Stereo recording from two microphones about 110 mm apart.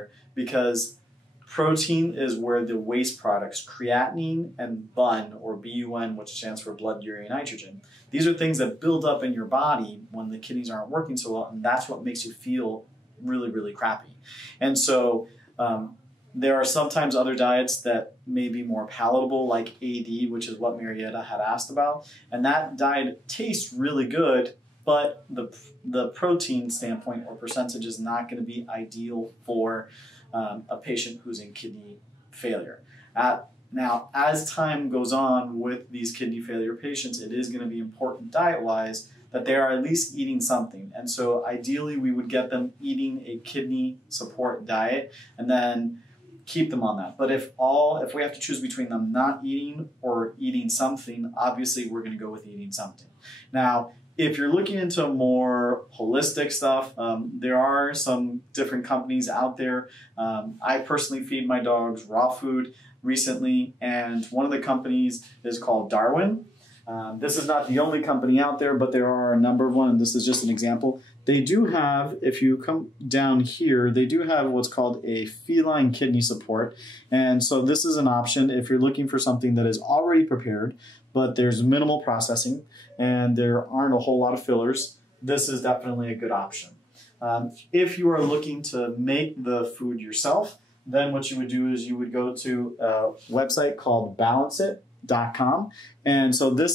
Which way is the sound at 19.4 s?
5° left (ahead or behind).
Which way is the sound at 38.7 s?
5° left (ahead or behind).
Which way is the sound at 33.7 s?
5° left (ahead or behind).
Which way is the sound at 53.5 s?
5° left (ahead or behind).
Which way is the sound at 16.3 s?
5° left (ahead or behind).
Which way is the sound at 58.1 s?
5° left (ahead or behind).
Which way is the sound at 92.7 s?
20° left (ahead or behind).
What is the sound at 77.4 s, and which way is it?
Speech, 40° left (ahead or behind).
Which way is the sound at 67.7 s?
25° left (ahead or behind).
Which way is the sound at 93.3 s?
35° left (ahead or behind).